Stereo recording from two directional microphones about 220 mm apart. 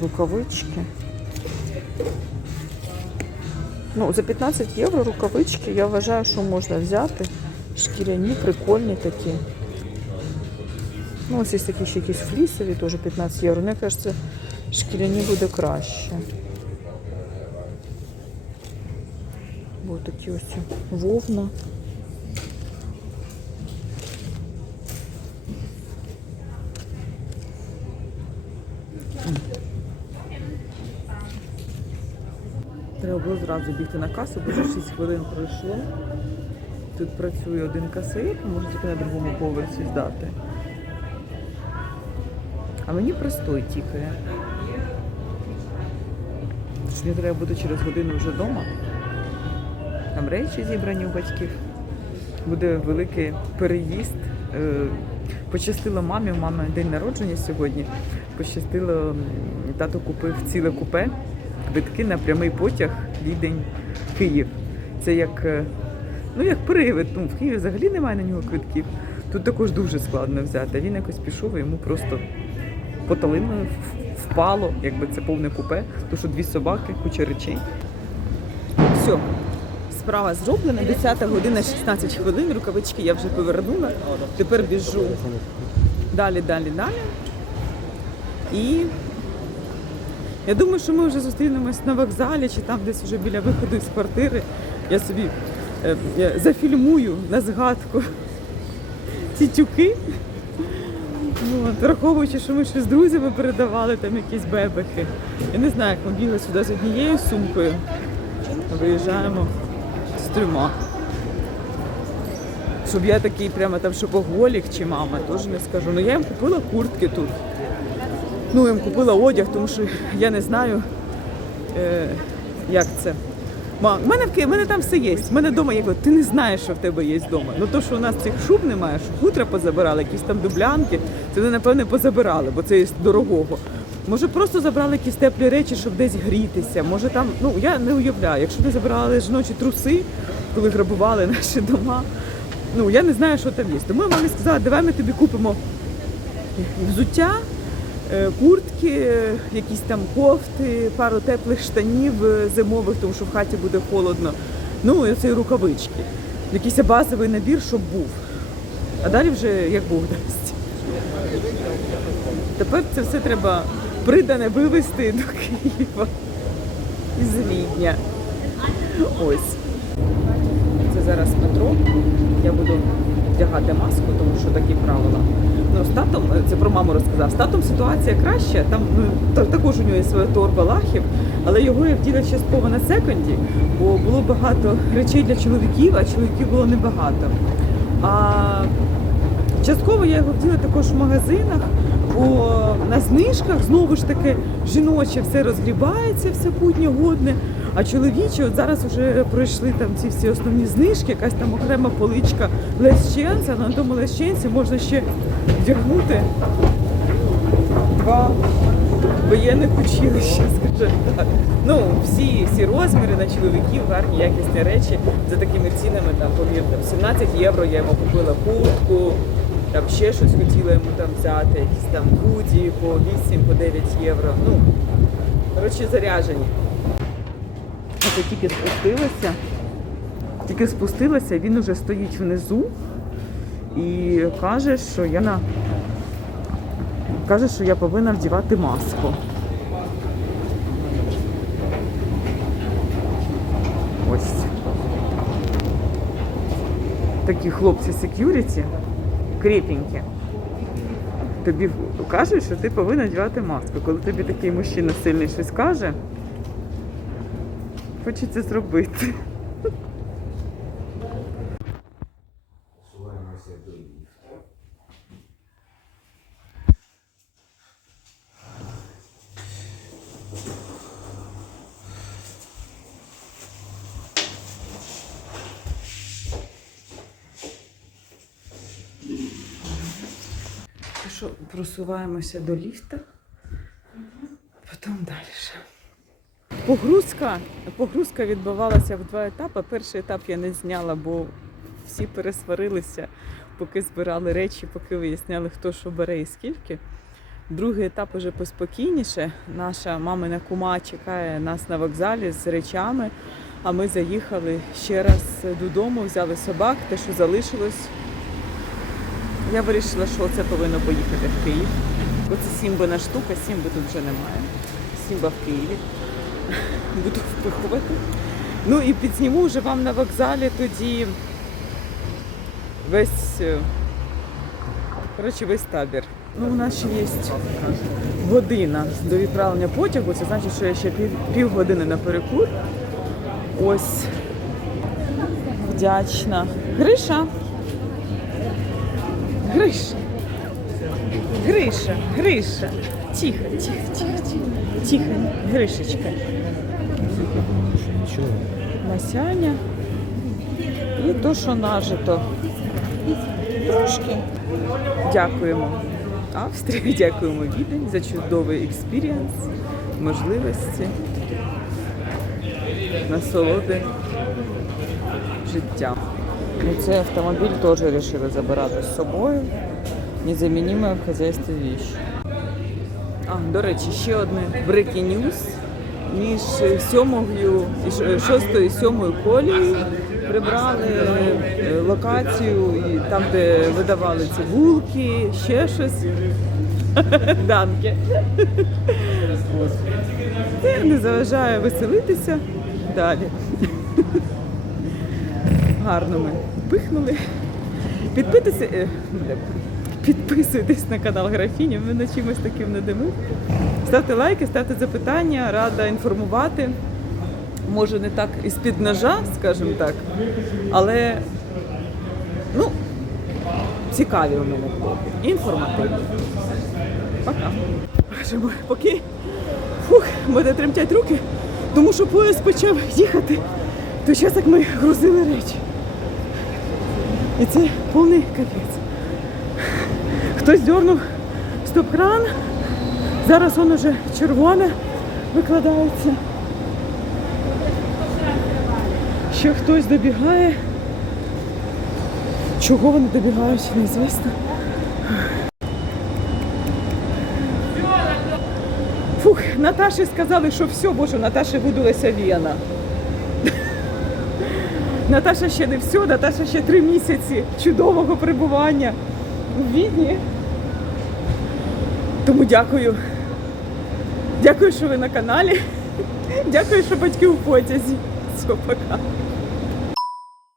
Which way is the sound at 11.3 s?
10° right (ahead or behind).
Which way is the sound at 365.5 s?
Centre (ahead or behind).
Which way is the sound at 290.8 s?
15° right (ahead or behind).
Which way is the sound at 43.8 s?
10° right (ahead or behind).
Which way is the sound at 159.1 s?
10° right (ahead or behind).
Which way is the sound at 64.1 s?
10° right (ahead or behind).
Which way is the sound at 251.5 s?
10° right (ahead or behind).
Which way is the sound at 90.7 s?
20° right (ahead or behind).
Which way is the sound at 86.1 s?
15° right (ahead or behind).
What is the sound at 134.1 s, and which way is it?
Speech, 20° right (ahead or behind).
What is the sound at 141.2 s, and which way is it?
Speech, 10° right (ahead or behind).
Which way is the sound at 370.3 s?
15° right (ahead or behind).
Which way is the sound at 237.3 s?
15° right (ahead or behind).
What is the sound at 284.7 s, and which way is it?
Speech, centre (ahead or behind).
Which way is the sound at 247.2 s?
5° right (ahead or behind).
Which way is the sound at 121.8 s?
15° right (ahead or behind).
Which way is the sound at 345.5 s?
10° right (ahead or behind).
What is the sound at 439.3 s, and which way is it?
Speech, 40° right (ahead or behind).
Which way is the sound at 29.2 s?
15° right (ahead or behind).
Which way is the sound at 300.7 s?
5° right (ahead or behind).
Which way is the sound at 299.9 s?
20° right (ahead or behind).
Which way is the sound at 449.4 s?
10° right (ahead or behind).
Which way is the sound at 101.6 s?
15° right (ahead or behind).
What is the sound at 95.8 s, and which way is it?
A man's voice, 15° right (ahead or behind).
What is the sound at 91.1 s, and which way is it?
Speech, 5° right (ahead or behind).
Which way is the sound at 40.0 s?
10° right (ahead or behind).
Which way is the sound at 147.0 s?
10° right (ahead or behind).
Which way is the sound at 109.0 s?
20° right (ahead or behind).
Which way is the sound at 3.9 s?
10° right (ahead or behind).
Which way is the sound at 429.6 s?
5° right (ahead or behind).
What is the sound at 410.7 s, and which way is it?
Speech, 5° right (ahead or behind).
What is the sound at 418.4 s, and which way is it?
Speech, 20° right (ahead or behind).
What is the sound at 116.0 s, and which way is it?
A man's voice, 15° right (ahead or behind).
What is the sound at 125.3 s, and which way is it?
Speech, 10° right (ahead or behind).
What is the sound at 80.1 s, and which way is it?
Speech, 20° right (ahead or behind).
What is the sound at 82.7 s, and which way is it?
A man's voice, 25° right (ahead or behind).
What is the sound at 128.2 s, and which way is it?
Speech, 10° right (ahead or behind).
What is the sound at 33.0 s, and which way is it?
Speech, 15° right (ahead or behind).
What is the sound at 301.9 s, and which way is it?
Speech, 10° right (ahead or behind).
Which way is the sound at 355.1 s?
5° left (ahead or behind).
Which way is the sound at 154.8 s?
20° right (ahead or behind).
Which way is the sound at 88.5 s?
60° right (ahead or behind).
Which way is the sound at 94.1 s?
10° right (ahead or behind).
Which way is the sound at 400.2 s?
5° right (ahead or behind).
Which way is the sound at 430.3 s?
Centre (ahead or behind).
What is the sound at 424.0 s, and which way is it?
A man's voice, 10° right (ahead or behind).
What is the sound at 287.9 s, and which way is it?
Speech, 30° right (ahead or behind).